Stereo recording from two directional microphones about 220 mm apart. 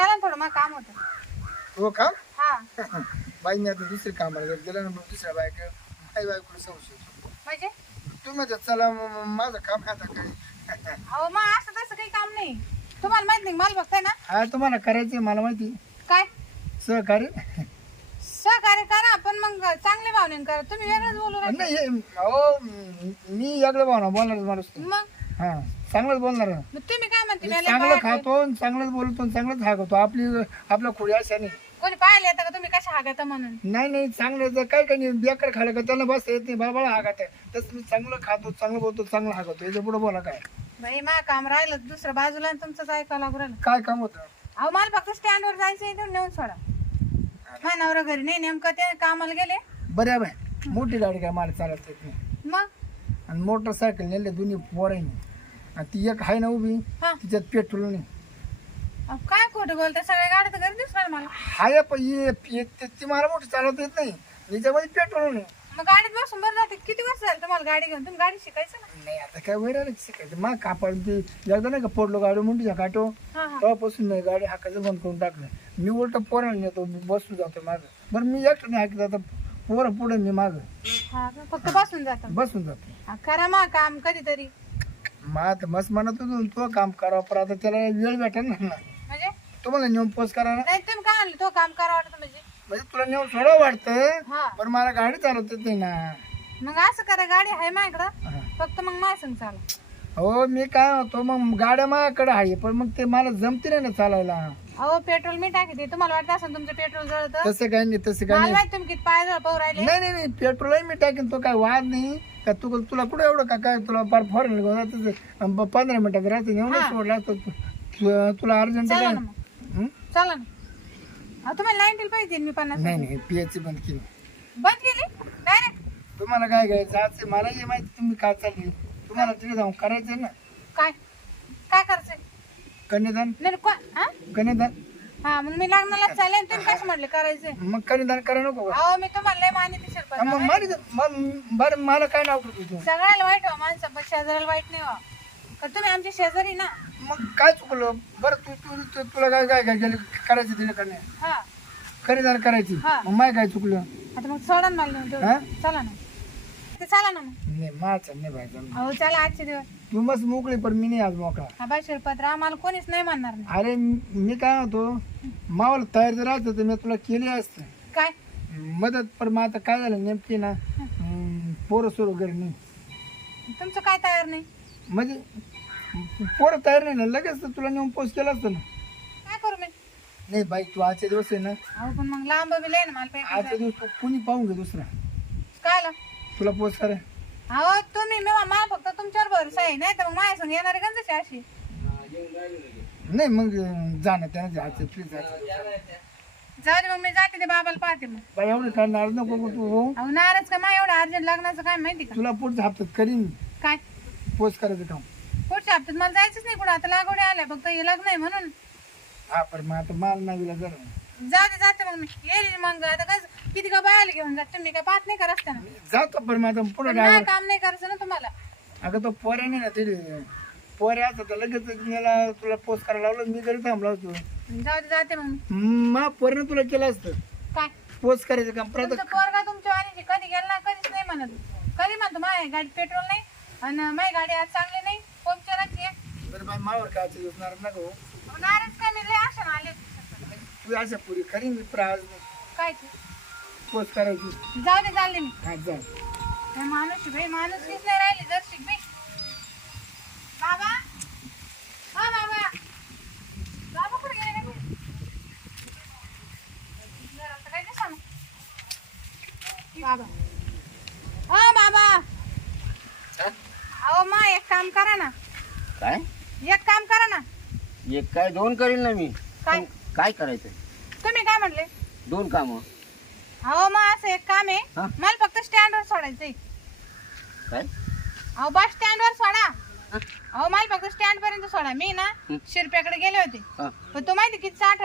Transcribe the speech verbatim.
चला थोडं मग काम होतं. हो का? हा बाईने आता दुसरी कामाला गेलं ना दुसऱ्या बायक काही बायकडे संशय म्हणजे तू म्हणजे चला माझं काम आता काय. अहो मग असं तसं काही काम नाही. तुम्हाला माहित नाही मला बघताय ना. हा तुम्हाला करायचंय मला माहिती. काय सहकार्य? सहकार्य करा पण मग चांगले भावनेने करा. तुम्ही वेगळंच बोलू नाही. अहो मी वेगळं भावना बोलणारच माणूस. मग हा चांगलंच बोलणार. तुम्ही काय म्हणते? चांगलं खातो चांगलंच बोलतो चांगलंच हागतो. आपली आपला खोडी अशा नाही. कोणी पाहिले येतं का तुम्ही कशा हागता म्हणून? नाही नाही चांगलं जर काय काही बेकार खाल्लं का त्यांना बस येत नाही बाळा हागत आहे तसं मी चांगलं खातो चांगलं बोलतो चांगलं हागतो. याच्या पुढे बोला काय बाई मा काम राहिलं दुसऱ्या बाजूला तुमचंच ऐकावं लागू राहिलं. काय काम होतं? अहो मला फक्त स्टँडवर जायचं इथून नेऊन सोडा. माझ्या नवरा घरी नाही नेमकं ते कामाला गेले. बऱ्या बाय मोठी गाडी काय मला चालत येत नाही. मग आणि मोटरसायकल नेले दोन्ही पोरांनी. ती एक आहे ना उभी तिच्यात पेट्रोल नाही. काय खोटं बोलते? सगळ्या गाड्या तर घरी दिसणार मला. हाय पण ती मला मोठी चालवत येत नाही याच्यामध्ये पेट्रोल नाही. मग गाडीत बसून बरं जाते. किती वर्ष झालं तुम्हाला गाडी घेऊन? तुम्ही गाडी शिकायचं ना? नाही आता काय वैर शिकायचं मग कापड ते एकदा नाही का पडलो गाडी मोठीच्या काटो तेव्हापासून नाही गाडी हाकायचं बंद करून टाकलं. मी उलट पोराला नेतो मी बसून जातो मागं. बरं मी एकटं नाही हाकत आता पोरं पुढे मी मागं. हा फक्त बसून जातो? बसून जातो. करा मग काम कधीतरी. मग आता मस्त म्हणत होतो तो काम करावं पण आता त्याला वेळ भेटेल ना. म्हणजे तुम्हाला नेऊन पोच करा ना. नाही तुम्ही काय तो काम करा वाटतं म्हणजे म्हणजे तुला नेऊन थोडं वाटतं पण मला गाडी चालवत नाही ना. मग असं करा गाडी आहे माझ्याकडं फक्त मग माझ्या संग चाल. हो मी काय होतो मग गाड्या माझ्याकडे आहे पण मग ते मला जमते नाही ना चालायला. अहो पेट्रोल मी टाकते. तुम्हाला वाटतं असं तुमचं पेट्रोल जळतं? तसं काय नाही तसं काय नाही. तुम्ही किती पाय पाहू राहिले? नाही नाही नाही पेट्रोलही मी टाकेन तो काय वाद नाही का. तू तुला कुठे एवढं का काय तुला फार फॉरेन घेऊन पंधरा मिनिटात राहते नेऊन सोडला तुला अर्जंट चला ना. तुम्हाला नाईन्टी पाहिजे मी पन्नास. नाही नाही पियाची बंद केली. बंद केली डायरेक्ट? तुम्हाला काय घ्यायचं मला हे माहिती तुम्ही काय चालली. तुम्हाला तिथे जाऊन करायचंय ना. काय काय करायचंय? कन्यादान. कन्यादान हा मग मी लग्नाला चालेल. तुम्ही कसं म्हटले करायचंय? मग कन्यादान करा नको? अहो मी तुम्हाला लय मान्यते शिरपत. मग मारी बरं मला काय नाव करतो? सगळ्याला वाईट व्हा माणसं पण शेजाऱ्याला वाईट नाही व्हा. तुम्ही आमच्या शेजारी ना. मग काय चुकलं? बरं तू तू तुला काय काय काय गेलं करायचं तिने करणे खरेदार करायची मग माय काय चुकलं? आता मग सोडा ना मला. चला ना ते चला ना. नाही माझं नाही पाहिजे. अहो चला आजचे दिवस तू मस्त मोकळी पण मी नाही आज मोकळा. हा बाई शिरपत्र आम्हाला कोणीच नाही म्हणणार नाही. अरे मी काय होतो मावाला तयार जर राहतं तर मी तुला केली असतं काय मदत पण मग आता काय झालं नेमकी ना पोरं सोर वगैरे नाही. तुमचं काय तयार नाही म्हणजे पोरं तयार नाही ना लगेच तुला नेऊन पोस्ट केला असतं ना. काय करू मी? नाही बाई तू आजचे दिवस आहे ना. अहो पण मग लांब बी लय ना मला. आजचे दिवस कुणी पाहून घे दुसरा काय तुला पोस्ट करा. अहो तुम्ही मला फक्त तुमच्यावर भरोसा आहे नाही तर मग माझ्या संग येणारे गंजचे अशी नाही. मग जाणं त्यानं जायचं प्लीज जाऊ दे. मग मी जाते ते बाबाला पाहते. मग बाई एवढं काय नाराज नको तू. अहो नाराज का मा एवढं अर्जंट लग्नाचं काय माहिती का? तुला पुढच्या हप्त्यात करीन काय पोस्ट करायचं काम. पुढच्या हप्त्यात मला जायचंच नाही कुठं. आता लागवडे आल्या फक्त हे लग्न आहे म्हणून. हा पण मग आता माल नावीला जर जाते जाते मग मी येईल. मग आता कसं किती का बायाला घेऊन जात तुम्ही काय पाहत नाही का रस्त्यानं? जातो पण मग आता पुढे काम नाही करायचं ना तुम्हाला. अगं तो पोऱ्या नाही ना तिथे पोऱ्या असं तर लगेच मला तुला पोस्ट करायला लावलं मी घरी थांबला होतो. जाऊ दे जाते मग. मग पोऱ्यानं तुला केलं असतं काय पोस्ट करायचं काम? पोरगा तुमच्या वाणीची कधी गेला कधीच नाही म्हणत. कधी म्हणतो माझ्या गाडीत पेट्रोल नाही आणि माझी गाडी आज चांगली नाही पंक्चराची आहे. बरं बाई मावर काय नाराज नको. नाराज काय मी लय आशा आले तू अशा पुरी खरी मी प्राज काय पोस्ट करायची. जाऊ दे चालले मी. हा जा. माणूस भाई माणूस कीच नाही राहिली जर शिक बाई. बाबा हा बाबा बाबा कुठे गेले का तुम्ही? आता काय ते सांग बाबा. हा बाबा अहो मा एक काम करा ना. काय एक काम करा ना. एक काय दोन करील ना मी. काय काय करायचं? तुम्ही काय म्हणले? दोन काम. अहो मग असं एक काम आहे मला फक्त स्टँडवर सोडायचंय. काय? अहो बस स्टँडवर सोडा. अहो मला फक्त स्टँड पर्यंत सोडा. मी ना शिरप्याकडे गेले होते पण तो माहिती किती साठ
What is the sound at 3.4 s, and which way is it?
A woman's voice, 10° left (ahead or behind).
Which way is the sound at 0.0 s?
10° right (ahead or behind).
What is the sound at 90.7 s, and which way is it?
A man's voice, 15° left (ahead or behind).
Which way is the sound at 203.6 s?
15° left (ahead or behind).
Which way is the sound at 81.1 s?
15° left (ahead or behind).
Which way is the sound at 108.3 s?
15° left (ahead or behind).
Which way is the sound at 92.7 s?
5° right (ahead or behind).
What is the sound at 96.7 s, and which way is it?
A woman's voice, 15° left (ahead or behind).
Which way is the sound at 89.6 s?
5° right (ahead or behind).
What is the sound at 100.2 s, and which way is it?
Speech, 5° right (ahead or behind).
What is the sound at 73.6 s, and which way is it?
Speech, 5° right (ahead or behind).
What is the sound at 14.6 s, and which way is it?
Speech, centre (ahead or behind).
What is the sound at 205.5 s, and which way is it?
Speech, 15° left (ahead or behind).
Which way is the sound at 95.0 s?
5° right (ahead or behind).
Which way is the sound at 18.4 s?
10° left (ahead or behind).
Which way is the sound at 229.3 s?
10° left (ahead or behind).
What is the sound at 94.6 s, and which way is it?
Speech, 5° right (ahead or behind).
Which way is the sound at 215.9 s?
10° right (ahead or behind).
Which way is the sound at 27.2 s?
15° left (ahead or behind).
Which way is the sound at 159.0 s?
15° left (ahead or behind).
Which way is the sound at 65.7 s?
10° left (ahead or behind).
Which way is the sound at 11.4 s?
10° left (ahead or behind).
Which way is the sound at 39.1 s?
5° right (ahead or behind).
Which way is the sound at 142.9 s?
15° left (ahead or behind).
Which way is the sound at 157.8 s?
5° right (ahead or behind).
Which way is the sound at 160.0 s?
5° right (ahead or behind).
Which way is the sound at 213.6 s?
20° left (ahead or behind).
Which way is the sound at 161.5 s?
15° left (ahead or behind).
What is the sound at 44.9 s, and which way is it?
A woman's voice, 10° left (ahead or behind).